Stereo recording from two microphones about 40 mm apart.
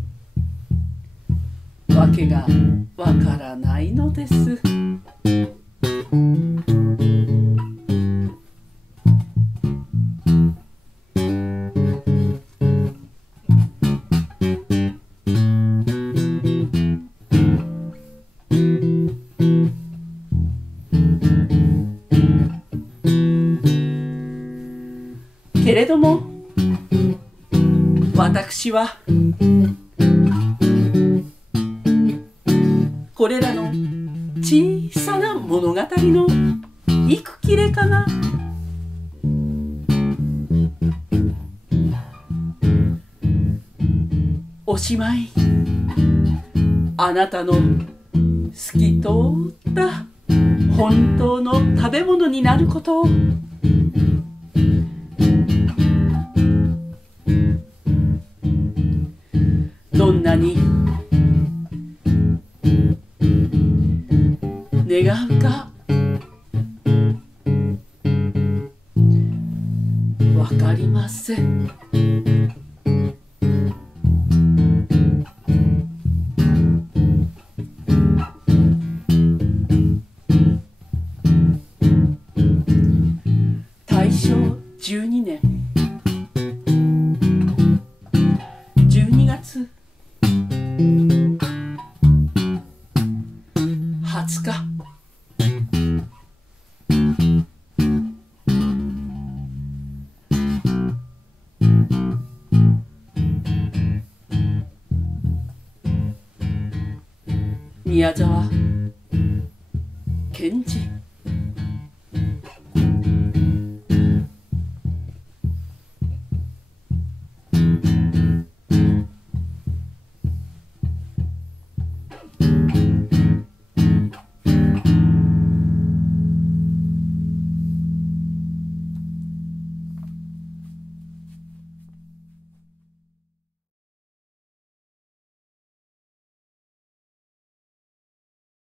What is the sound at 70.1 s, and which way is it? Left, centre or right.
Music, centre.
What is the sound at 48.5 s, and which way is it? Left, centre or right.
Speech, centre.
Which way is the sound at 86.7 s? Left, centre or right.
Centre.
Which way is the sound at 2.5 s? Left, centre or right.
Centre.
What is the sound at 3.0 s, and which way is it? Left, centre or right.
Speech, centre.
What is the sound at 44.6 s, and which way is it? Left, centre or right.
Speech, centre.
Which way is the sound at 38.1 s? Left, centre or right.
Centre.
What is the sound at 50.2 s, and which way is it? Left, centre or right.
Music, centre.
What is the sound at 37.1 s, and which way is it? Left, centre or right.
Music, centre.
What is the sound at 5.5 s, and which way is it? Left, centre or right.
Music, centre.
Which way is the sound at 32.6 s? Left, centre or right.
Centre.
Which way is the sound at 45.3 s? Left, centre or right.
Centre.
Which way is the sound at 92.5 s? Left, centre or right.
Centre.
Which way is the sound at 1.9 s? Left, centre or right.
Centre.